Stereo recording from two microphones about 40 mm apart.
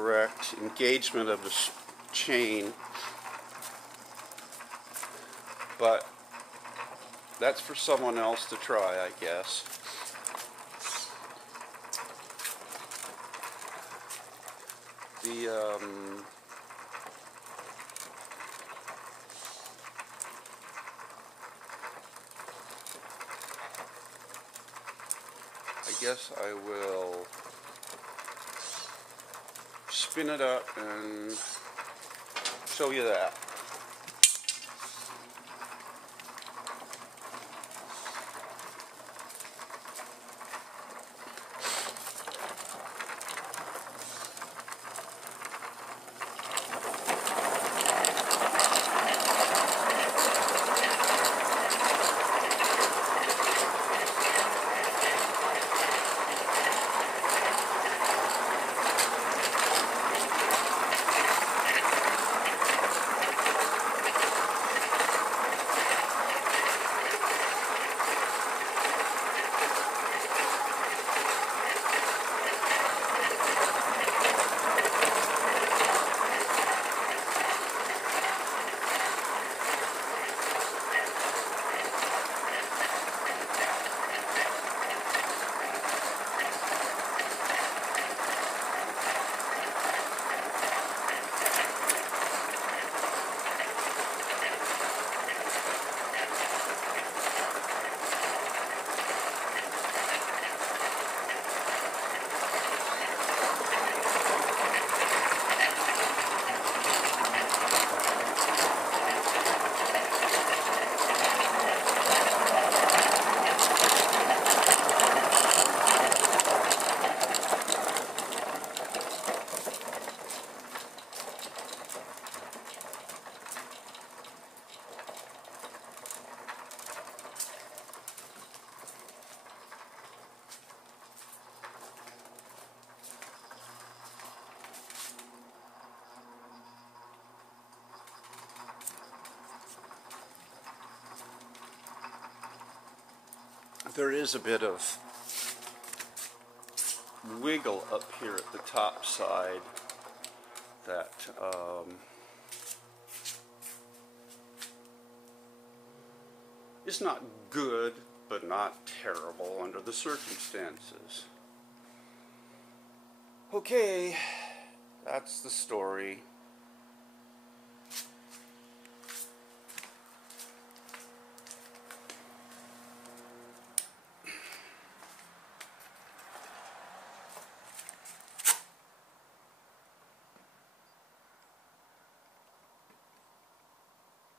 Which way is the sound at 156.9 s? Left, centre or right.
Centre.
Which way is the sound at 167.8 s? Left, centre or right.
Centre.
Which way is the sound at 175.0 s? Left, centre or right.
Centre.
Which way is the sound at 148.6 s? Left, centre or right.
Centre.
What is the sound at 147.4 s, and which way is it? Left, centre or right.
Speech, centre.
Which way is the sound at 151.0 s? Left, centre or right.
Centre.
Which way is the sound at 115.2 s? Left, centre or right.
Centre.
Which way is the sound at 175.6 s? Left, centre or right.
Centre.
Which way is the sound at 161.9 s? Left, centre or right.
Centre.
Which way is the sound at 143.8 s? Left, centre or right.
Centre.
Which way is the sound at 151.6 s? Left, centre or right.
Left.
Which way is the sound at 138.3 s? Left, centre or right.
Centre.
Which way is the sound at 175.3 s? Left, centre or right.
Centre.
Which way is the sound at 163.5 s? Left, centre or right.
Centre.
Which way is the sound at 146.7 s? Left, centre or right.
Centre.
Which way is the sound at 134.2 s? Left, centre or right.
Centre.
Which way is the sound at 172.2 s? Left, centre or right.
Centre.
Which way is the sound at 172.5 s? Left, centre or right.
Centre.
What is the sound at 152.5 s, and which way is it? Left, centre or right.
Shuffling cards, centre.